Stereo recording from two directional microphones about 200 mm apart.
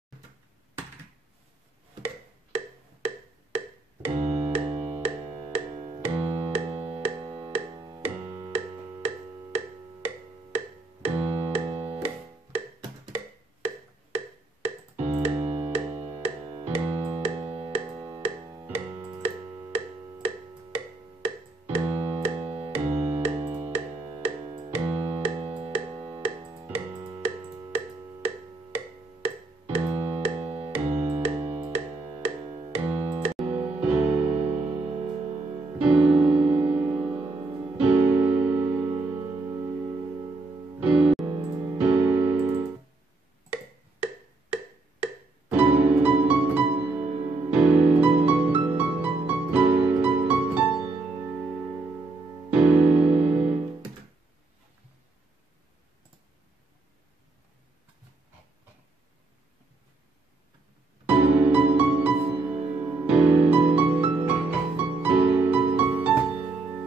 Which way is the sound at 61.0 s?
10° right (ahead or behind).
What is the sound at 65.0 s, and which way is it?
Music, 10° right (ahead or behind).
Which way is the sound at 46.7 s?
30° right (ahead or behind).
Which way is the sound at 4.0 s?
30° right (ahead or behind).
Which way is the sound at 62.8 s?
10° right (ahead or behind).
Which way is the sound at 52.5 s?
5° right (ahead or behind).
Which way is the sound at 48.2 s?
10° right (ahead or behind).